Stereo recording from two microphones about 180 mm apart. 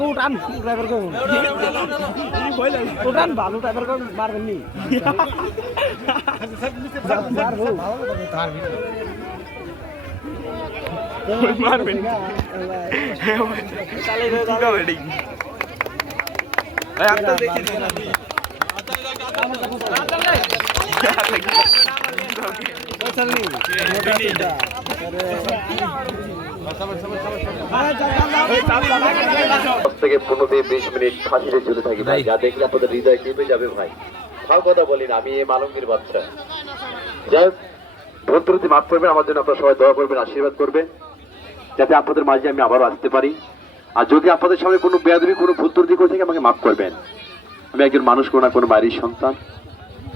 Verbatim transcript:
উঠান ড্রাইভার কো উঠান ভালো ড্রাইভার কো মারবেন নি মারবেন চালাই রে দাদা ওয়েডিং ভাই আপনি দেখেন চলনি থেকে পনেরো থেকে বিশ মিনিট ফাঁসিতে ঝুলে থাকি ভাই, যা দেখলে আপনাদের হৃদয় কেঁপে যাবে ভাই। ভালো কথা বলি না, আমি এই মালঙ্গির বাচ্চা। যাই হোক, ভুল ত্রুটি মাফ করবেন, আমার জন্য আপনারা সবাই দোয়া করবেন, আশীর্বাদ করবেন, যাতে আপনাদের মাঝে আমি আবারও আসতে পারি। আর যদি আপনাদের সামনে কোনো বেয়াদবি, কোনো ভুল ত্রুটি করে থাকে আমাকে মাফ করবেন। আমি একজন মানুষ, কোনো না কোনো মায়ের সন্তান।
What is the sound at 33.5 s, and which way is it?
A man's voice, 50° right (ahead or behind).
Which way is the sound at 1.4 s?
35° left (ahead or behind).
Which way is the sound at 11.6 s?
15° left (ahead or behind).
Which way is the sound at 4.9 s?
35° left (ahead or behind).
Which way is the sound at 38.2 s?
5° left (ahead or behind).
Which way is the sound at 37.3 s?
30° right (ahead or behind).